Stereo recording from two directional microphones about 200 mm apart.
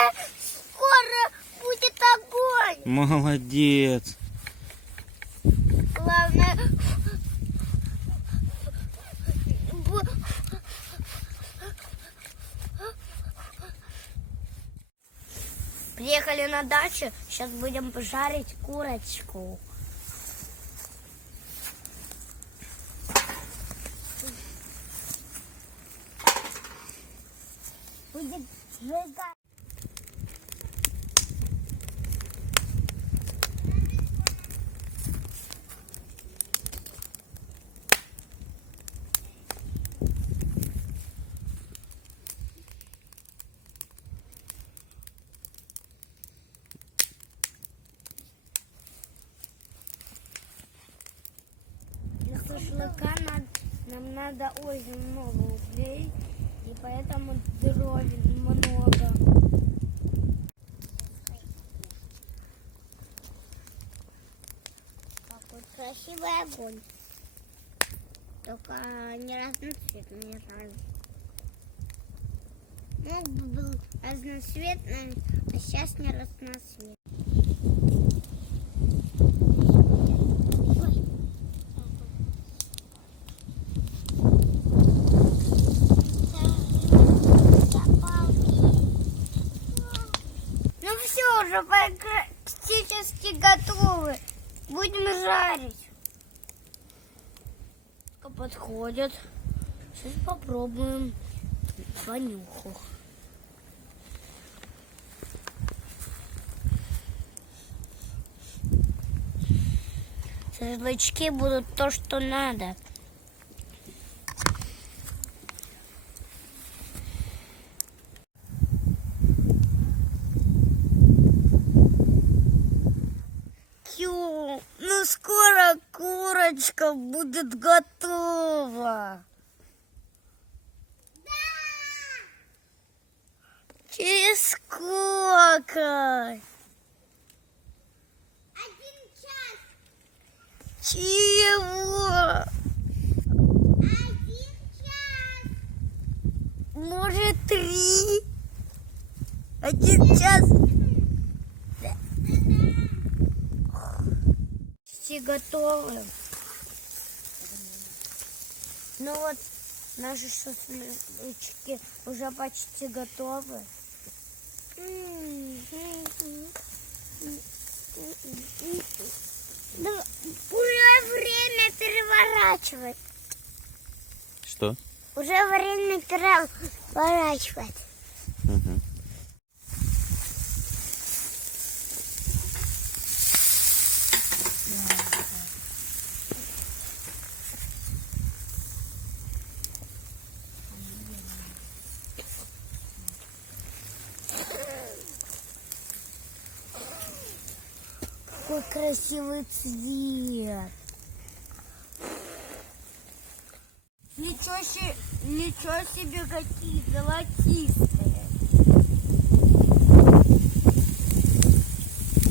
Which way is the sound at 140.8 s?
5° left (ahead or behind).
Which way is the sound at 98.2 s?
5° right (ahead or behind).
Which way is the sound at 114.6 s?
Centre (ahead or behind).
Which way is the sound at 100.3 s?
10° right (ahead or behind).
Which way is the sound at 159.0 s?
15° right (ahead or behind).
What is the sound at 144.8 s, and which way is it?
Child singing, 50° right (ahead or behind).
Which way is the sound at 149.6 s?
Centre (ahead or behind).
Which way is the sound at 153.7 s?
10° left (ahead or behind).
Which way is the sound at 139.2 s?
55° right (ahead or behind).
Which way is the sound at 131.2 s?
55° right (ahead or behind).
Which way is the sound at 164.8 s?
20° right (ahead or behind).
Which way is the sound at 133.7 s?
Centre (ahead or behind).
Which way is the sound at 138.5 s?
55° right (ahead or behind).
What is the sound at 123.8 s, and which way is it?
Speech, centre (ahead or behind).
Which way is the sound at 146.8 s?
10° left (ahead or behind).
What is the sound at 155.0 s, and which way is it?
Speech, 40° right (ahead or behind).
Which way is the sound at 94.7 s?
10° left (ahead or behind).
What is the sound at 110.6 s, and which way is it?
Speech, centre (ahead or behind).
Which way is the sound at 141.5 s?
Centre (ahead or behind).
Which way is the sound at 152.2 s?
55° right (ahead or behind).